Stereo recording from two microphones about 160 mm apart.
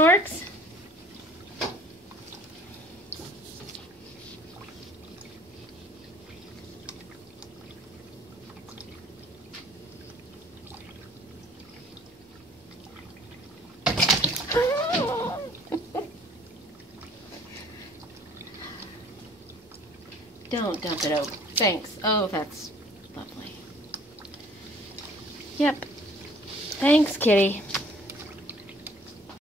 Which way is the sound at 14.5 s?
15° left (ahead or behind).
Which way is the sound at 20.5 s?
20° left (ahead or behind).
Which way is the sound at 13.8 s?
5° right (ahead or behind).